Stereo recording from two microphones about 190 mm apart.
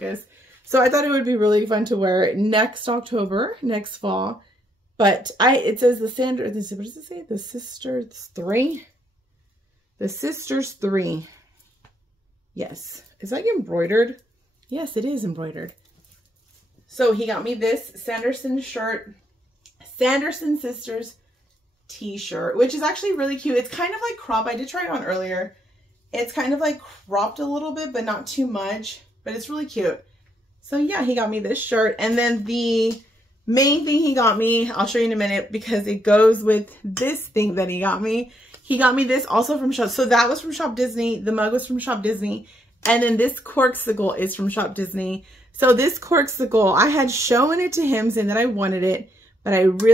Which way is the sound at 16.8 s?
Centre (ahead or behind).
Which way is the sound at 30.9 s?
10° right (ahead or behind).